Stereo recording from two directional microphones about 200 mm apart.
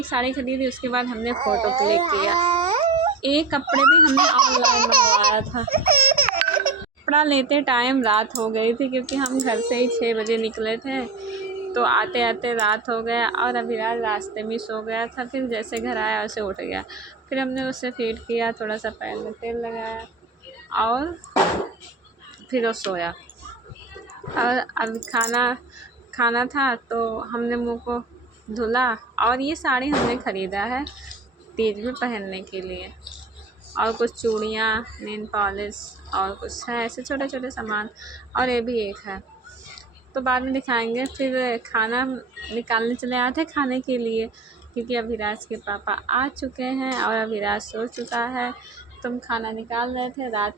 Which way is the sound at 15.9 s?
15° right (ahead or behind).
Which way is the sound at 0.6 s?
25° right (ahead or behind).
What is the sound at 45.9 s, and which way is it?
A woman's voice, 30° right (ahead or behind).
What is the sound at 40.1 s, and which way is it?
A woman's voice, 20° right (ahead or behind).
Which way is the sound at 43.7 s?
65° right (ahead or behind).